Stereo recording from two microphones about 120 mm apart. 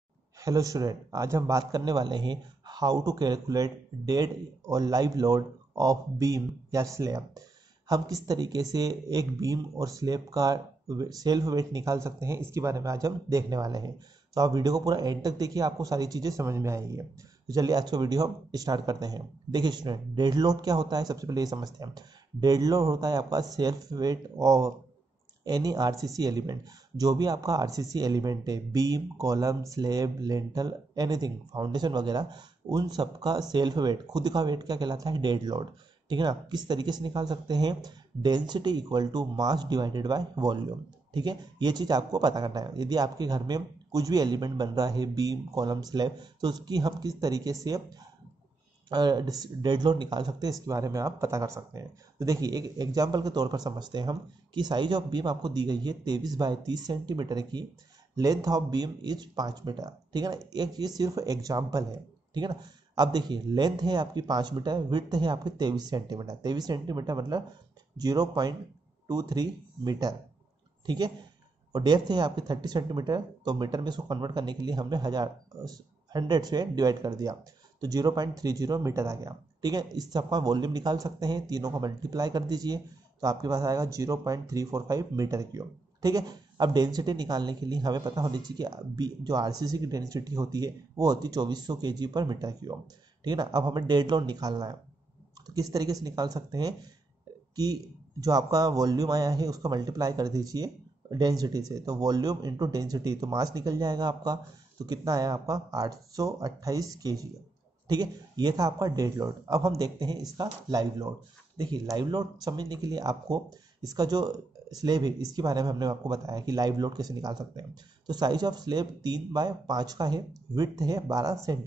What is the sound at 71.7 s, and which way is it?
Speech, 35° right (ahead or behind).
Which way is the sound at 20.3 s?
35° right (ahead or behind).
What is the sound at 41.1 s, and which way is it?
Speech, 35° right (ahead or behind).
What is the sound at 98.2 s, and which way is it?
Speech, 30° right (ahead or behind).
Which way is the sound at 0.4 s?
30° right (ahead or behind).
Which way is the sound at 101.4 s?
30° right (ahead or behind).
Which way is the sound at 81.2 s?
30° right (ahead or behind).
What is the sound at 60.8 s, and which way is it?
Speech, 30° right (ahead or behind).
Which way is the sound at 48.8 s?
35° right (ahead or behind).